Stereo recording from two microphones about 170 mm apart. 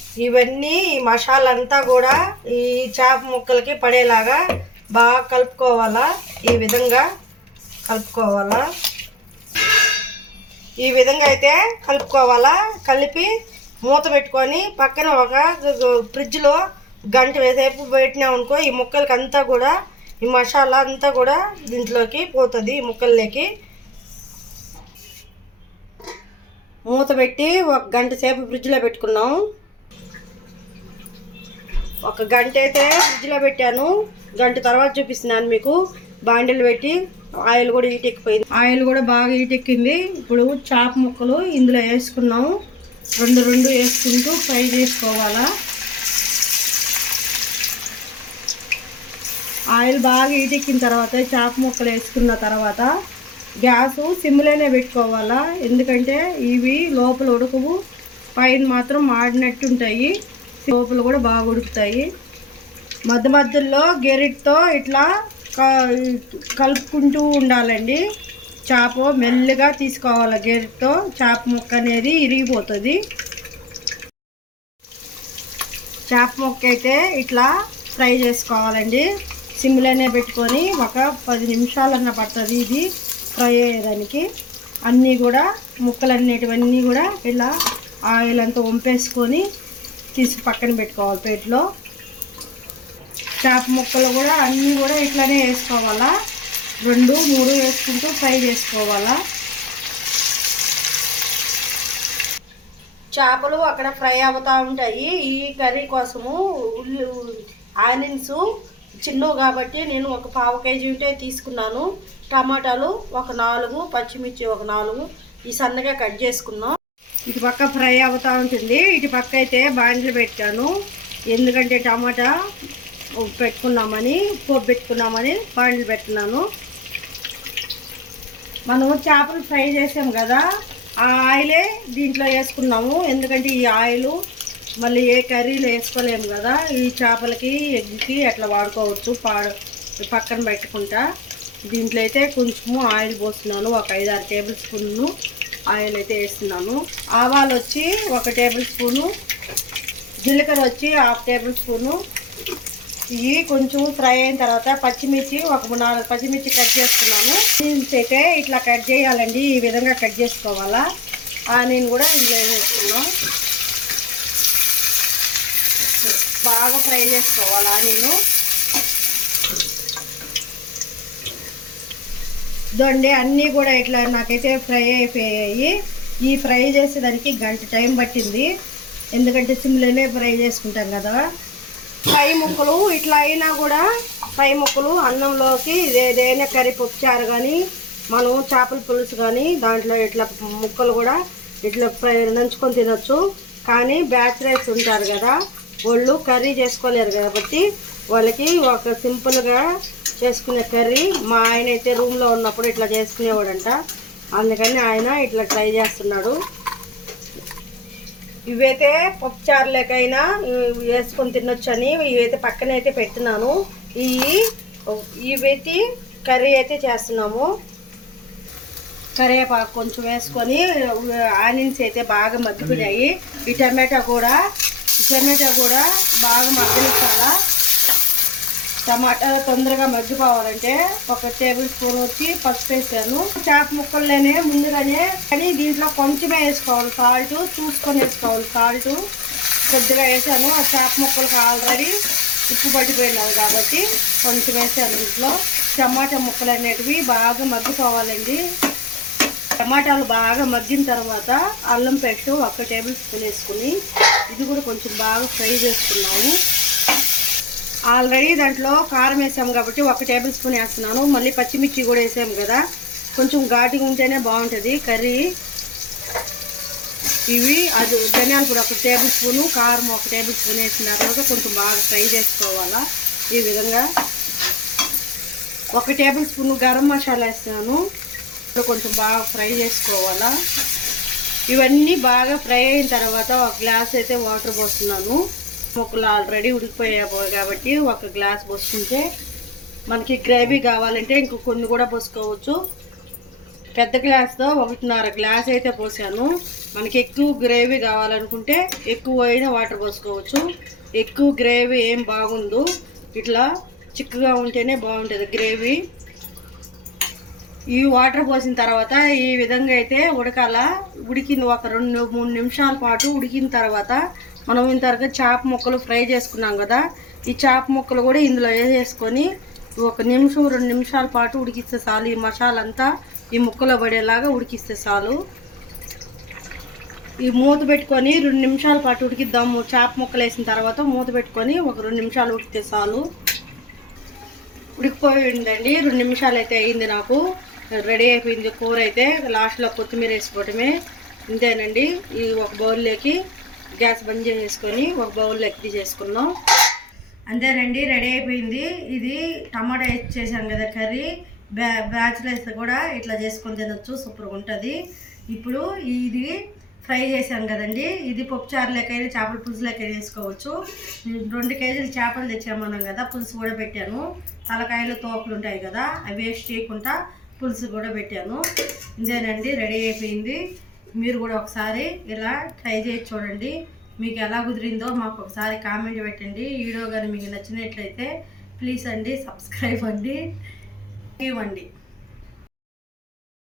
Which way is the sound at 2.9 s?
30° right (ahead or behind).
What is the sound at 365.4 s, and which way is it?
A woman's voice, centre (ahead or behind).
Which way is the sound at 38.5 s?
60° left (ahead or behind).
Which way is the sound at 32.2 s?
50° left (ahead or behind).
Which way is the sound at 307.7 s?
65° left (ahead or behind).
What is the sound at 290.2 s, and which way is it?
Speech, 60° left (ahead or behind).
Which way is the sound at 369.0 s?
Centre (ahead or behind).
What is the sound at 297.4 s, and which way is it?
Speech, 55° left (ahead or behind).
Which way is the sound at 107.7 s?
25° right (ahead or behind).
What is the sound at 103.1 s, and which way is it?
A woman's voice, 25° right (ahead or behind).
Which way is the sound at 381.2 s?
Centre (ahead or behind).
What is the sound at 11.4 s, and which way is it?
A woman's voice, 45° right (ahead or behind).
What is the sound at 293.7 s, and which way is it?
A woman's voice, 45° left (ahead or behind).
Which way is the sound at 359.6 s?
Centre (ahead or behind).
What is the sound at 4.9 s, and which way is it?
Speech, 35° right (ahead or behind).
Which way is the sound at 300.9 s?
55° left (ahead or behind).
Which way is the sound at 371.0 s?
5° left (ahead or behind).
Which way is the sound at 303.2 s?
55° left (ahead or behind).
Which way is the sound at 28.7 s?
45° left (ahead or behind).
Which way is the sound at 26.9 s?
45° left (ahead or behind).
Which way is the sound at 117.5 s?
55° left (ahead or behind).